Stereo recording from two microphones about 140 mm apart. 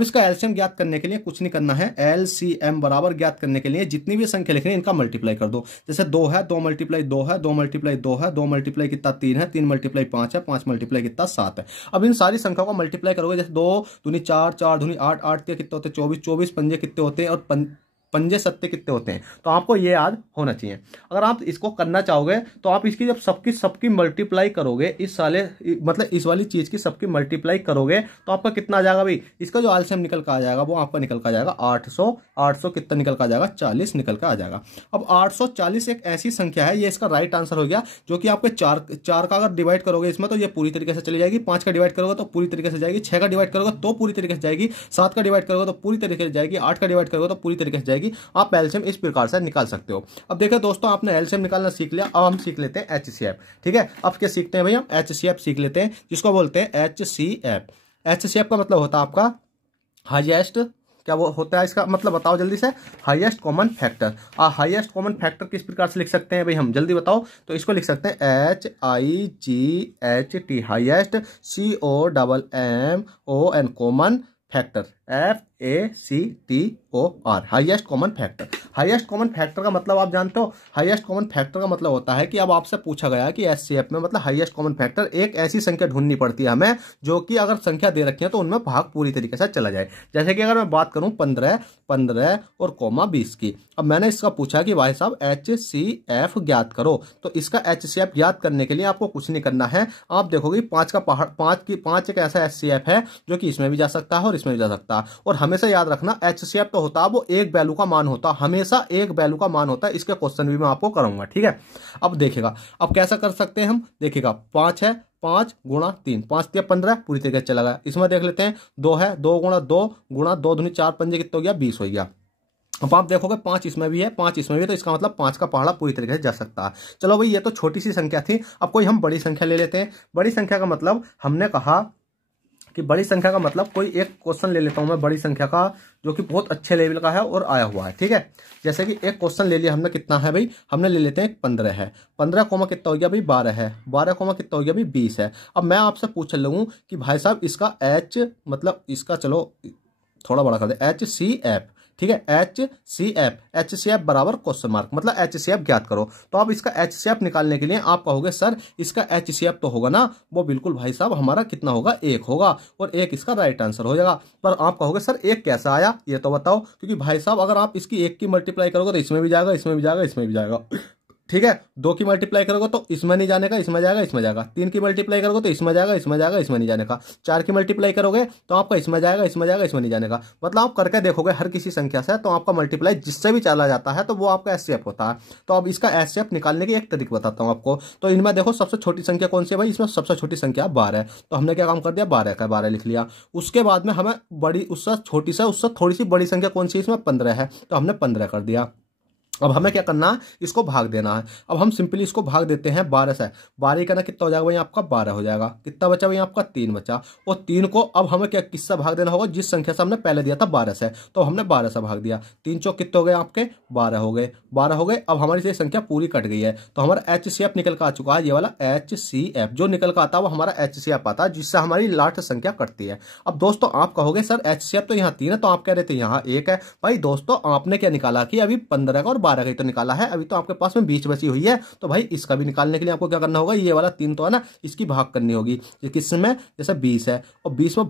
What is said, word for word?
इसका एलसीएम ज्ञात करने के लिए कुछ नहीं करना है, एलसीएम बराबर ज्ञात करने के लिए जितनी भी संख्या लिखनी है इनका मल्टीप्लाई कर दो। जैसे दो है, दो मल्टीप्लाई दो है, दो मल्टीप्लाई दो है, दो मल्टीप्लाई कितना तीन है, तीन मल्टीप्लाई पांच है, पांच मल्टीप्लाई कितना सात है। अब इन सारी संख्याओं को मल्टीप्लाई करोगे, जैसे दो दूनी चार, चार दूनी आठ, आठ के कितने होते हैं चौबीस, चौबीस पंजे कितने होते हैं और पंजे सत्ते कितने होते हैं, तो आपको ये याद होना चाहिए। अगर आप इसको करना चाहोगे तो आप इसकी जब सबकी सबकी मल्टीप्लाई करोगे, इस साले मतलब इस वाली चीज की सबकी मल्टीप्लाई करोगे तो आपका कितना आ जाएगा भाई, इसका जो एलसीएम निकल कर आ जाएगा वो आपका निकल कर आ जाएगा आठ सौ, आठ सौ कितना निकल कर आ जाएगा, चालीस निकल कर आ जाएगा। अब आठ सौ चालीस एक ऐसी संख्या है, ये इसका राइट आंसर हो गया, जो कि आपके चार चार का अगर डिवाइड करोगे इसमें तो ये पूरी तरीके से चली जाएगी, पांच का डिवाइड करोगे तो पूरी तरीके से जाएगी, छह का डिवाइड करोगे तो पूरी तरीके से जाएगी, सात का डिवाइड करोगे तो पूरी तरीके से जाएगी, आठ का डिवाइड करोगे तो पूरी तरीके से जाएगी। आप एलसीएम इस प्रकार से निकाल सकते हो। अब देखो दोस्तों, आपने एलसीएम निकालना सीख लिया, अब हम सीख लेते हैं एचसीएफ। ठीक है, अब क्या सीखते हैं भाई, हम एचसीएफ सीख लेते हैं, जिसको बोलते हैं एचसीएफ। एचसीएफ का मतलब होता है आपका हाईएस्ट, क्या वो होता है इसका मतलब बताओ जल्दी से, highest common factor. Highest common factor किस प्रकार से लिख सकते हैं भाई हम, जल्दी बताओ। तो इसको लिख सकते हैं H I ji H T, highest, C O double M O N, common factor, F A C T O R, highest common factor. Highest common factor का मतलब आप जानते हो, हाईएस्ट कॉमन फैक्टर का मतलब होता है कि अब आपसे पूछा गया कि एचसीएफ में मतलब हाईएस्ट कॉमन फैक्टर, एक ऐसी संख्या ढूंढनी पड़ती है हमें जो कि अगर संख्या दे रखी है तो उनमें भाग पूरी तरीके से चला जाए। जैसे कि अगर मैं बात करूं पंद्रह पंद्रह और कॉमा बीस की, अब मैंने इसका पूछा कि भाई साहब एचसीएफ ज्ञात करो, तो इसका एचसीएफ ज्ञात करने के लिए आपको कुछ नहीं करना है। आप देखोगे पांच का पहाड़, पांच की पांच एक ऐसा एचसीएफ है जो कि इसमें भी जा सकता है और इसमें भी जा सकता है। और हमेशा याद रखना एचसीएफ तो होता है वो एक वैल्यू का मान होता है, हमेशा एक वैल्यू का मान होता है। इसके क्वेश्चन भी मैं आपको कराऊंगा। ठीक है, अब देखिएगा अब कैसा कर सकते हैं हम, देखिएगा पांच है, पांच गुणा तीन, पांच तीन पंद्रह, पूरी तरीके से चला गया। इसमें देख लेते हैं दो है, दो गुणा दो गुणा दो दूनी चार, पंजे कितने हो गया, बीस हो गया। अब आप देखोगे पांच इसमें भी है, पांच इसमें भी है, तो इसका मतलब पांच का पहाड़ा पूरी तरीके से जा सकता है। चलो भाई, ये तो छोटी सी संख्या थी। अब कोई हम बड़ी संख्या ले लेते हैं। बड़ी संख्या का मतलब हमने कहा कि बड़ी संख्या का मतलब कोई एक क्वेश्चन ले लेता हूं मैं बड़ी संख्या का, जो कि बहुत अच्छे लेवल का है और आया हुआ है। ठीक है, जैसे कि एक क्वेश्चन ले लिया हमने, कितना है भाई, हमने ले लेते हैं पंद्रह है, पंद्रह कोमा कितना हो गया भाई, बारह है, बारह कोमा कितना हो गया भाई, बीस है। अब मैं आपसे पूछ लूँ कि भाई साहब इसका एच मतलब इसका, चलो थोड़ा बड़ा कर दे, एच सी एफ। ठीक है, H C F, H C F बराबर क्वेश्चन मार्क, मतलब एच सी एफ ज्ञात करो। तो अब इसका एच सी एफ निकालने के लिए आप कहोगे सर इसका एच सी एफ तो होगा ना, वो बिल्कुल भाई साहब हमारा कितना होगा, एक होगा, और एक इसका राइट आंसर हो जाएगा। पर आप कहोगे सर एक कैसा आया ये तो बताओ, क्योंकि भाई साहब अगर आप इसकी एक की मल्टीप्लाई करोगे तो इसमें भी जाएगा, इसमें भी जाएगा, इसमें भी जाएगा। ठीक है, दो की मल्टीप्लाई करोगे तो इसमें नहीं जाने का, इसमें जाएगा, इसमें जाएगा। तीन की मल्टीप्लाई करोगे तो इसमें जाएगा, इसमें जाएगा, इसमें नहीं जाने का। चार की मल्टीप्लाई करोगे तो आपका इसमें जाएगा, इसमें जाएगा, इसमें नहीं जाने का। मतलब आप करके देखोगे हर किसी संख्या से, तो आपका मल्टीप्लाई जिससे भी चला जाता है तो वो आपका एचसीएफ होता है। तो अब इसका एचसीएफ निकालने की एक तरीका बताता हूँ आपको। तो इनमें देखो सबसे छोटी संख्या कौन सी है भाई, इसमें सबसे छोटी संख्या बारह, तो हमने क्या काम कर दिया, बारह का बारह लिख लिया। उसके बाद में हमें बड़ी, उससे छोटी से उससे थोड़ी सी बड़ी संख्या कौन सी है, इसमें पंद्रह है, तो हमने पंद्रह कर दिया। अब हमें क्या करना है, इसको भाग देना है। अब हम सिंपली इसको भाग देते हैं बारह से, बारह का ना कितना हो जाएगा भाई आपका, बारह हो जाएगा। कितना बचा भाई आपका, तीन बचा। और तीन को अब हमें क्या किससे भाग देना होगा, जिस संख्या से हमने पहले दिया था बारह से, तो हमने बारह से भाग दिया। तीन चौक कितने हो गए आपके, बारह हो गए, बारह हो गए। अब हमारी से संख्या पूरी कट गई है, तो हमारा एच सी एफ निकल कर आ चुका है, ये वाला एच सी एफ जो निकल कर आता है वो हमारा एच सी एफ आता है, जिससे हमारी लास्ट संख्या कटती है। अब दोस्तों आप कहोगे सर एच सी एफ तो यहाँ तीन है, तो आप कह रहे थे यहाँ एक है। भाई दोस्तों आपने क्या निकाला कि अभी पंद्रह का और बारह का तो निकाला है, अभी तो आपके पास में बीच बची हुई है। तो भाई इसका भी निकालने के लिए आपको क्या करना होगा, ये वाला तीन तो है ना, इसकी भाग करनी होगी। किसमें, जैसे बीस है और बीस में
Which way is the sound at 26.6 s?
20° left (ahead or behind).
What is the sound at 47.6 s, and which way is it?
Speech, 35° left (ahead or behind).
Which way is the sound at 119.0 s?
35° left (ahead or behind).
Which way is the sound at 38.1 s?
55° left (ahead or behind).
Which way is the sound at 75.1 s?
15° left (ahead or behind).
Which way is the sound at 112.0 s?
35° left (ahead or behind).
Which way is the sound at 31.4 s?
25° left (ahead or behind).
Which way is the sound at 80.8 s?
30° left (ahead or behind).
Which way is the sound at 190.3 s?
40° left (ahead or behind).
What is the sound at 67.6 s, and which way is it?
Speech, 20° left (ahead or behind).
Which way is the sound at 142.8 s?
35° left (ahead or behind).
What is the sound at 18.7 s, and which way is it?
Speech, 20° left (ahead or behind).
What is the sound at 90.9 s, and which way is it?
Speech, 30° left (ahead or behind).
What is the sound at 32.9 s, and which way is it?
Speech, 45° left (ahead or behind).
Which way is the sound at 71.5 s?
25° left (ahead or behind).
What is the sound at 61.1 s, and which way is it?
Speech, 20° left (ahead or behind).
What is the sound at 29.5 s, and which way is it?
Speech, 40° left (ahead or behind).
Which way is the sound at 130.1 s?
20° left (ahead or behind).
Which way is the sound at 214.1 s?
40° left (ahead or behind).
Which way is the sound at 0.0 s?
40° left (ahead or behind).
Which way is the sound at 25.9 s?
35° left (ahead or behind).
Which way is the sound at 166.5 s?
30° left (ahead or behind).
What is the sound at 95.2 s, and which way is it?
Speech, 40° left (ahead or behind).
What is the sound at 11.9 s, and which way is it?
Speech, 35° left (ahead or behind).